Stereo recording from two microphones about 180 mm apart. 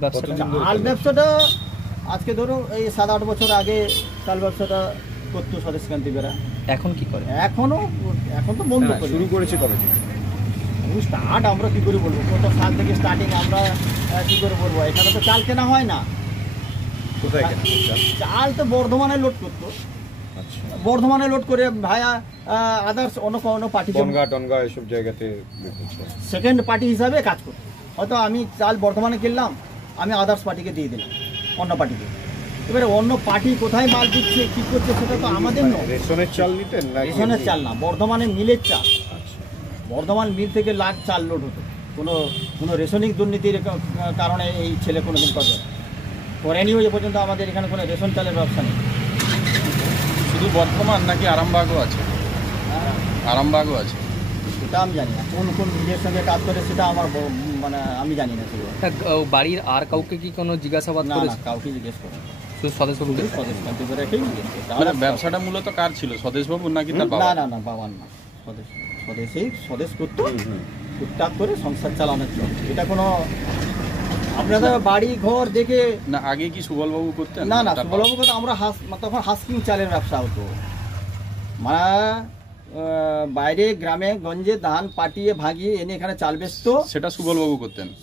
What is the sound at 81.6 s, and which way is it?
Speech, 5° left (ahead or behind).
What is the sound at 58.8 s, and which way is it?
Speech, 55° left (ahead or behind).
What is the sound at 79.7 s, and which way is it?
Speech, centre (ahead or behind).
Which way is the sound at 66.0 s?
5° left (ahead or behind).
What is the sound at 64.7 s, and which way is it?
Speech, 5° left (ahead or behind).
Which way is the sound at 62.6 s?
55° left (ahead or behind).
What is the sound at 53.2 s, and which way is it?
Speech, 5° left (ahead or behind).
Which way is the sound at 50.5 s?
5° left (ahead or behind).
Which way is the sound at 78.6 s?
35° left (ahead or behind).